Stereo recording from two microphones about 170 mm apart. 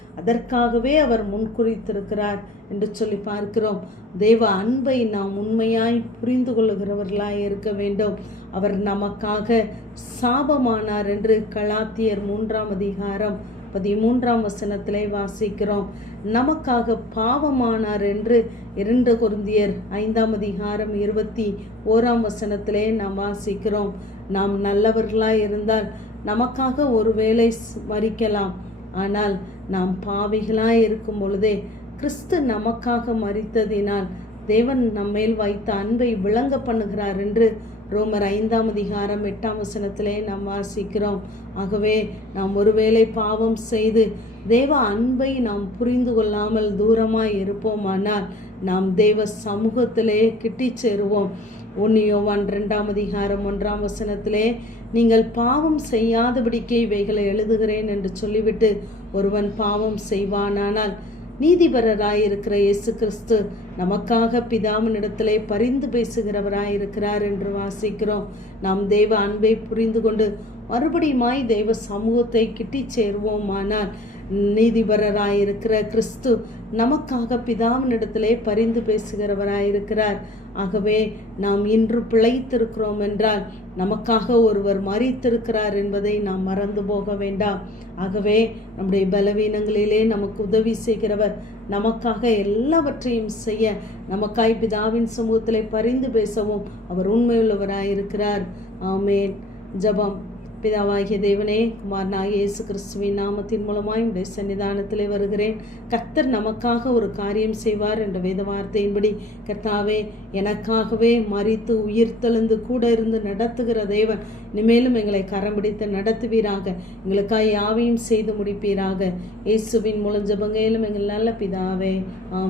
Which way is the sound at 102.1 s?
50° left (ahead or behind).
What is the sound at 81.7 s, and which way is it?
A woman's voice, 50° left (ahead or behind).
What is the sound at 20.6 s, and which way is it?
A woman's voice, 50° left (ahead or behind).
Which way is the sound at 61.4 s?
50° left (ahead or behind).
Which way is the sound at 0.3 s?
50° left (ahead or behind).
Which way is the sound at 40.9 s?
50° left (ahead or behind).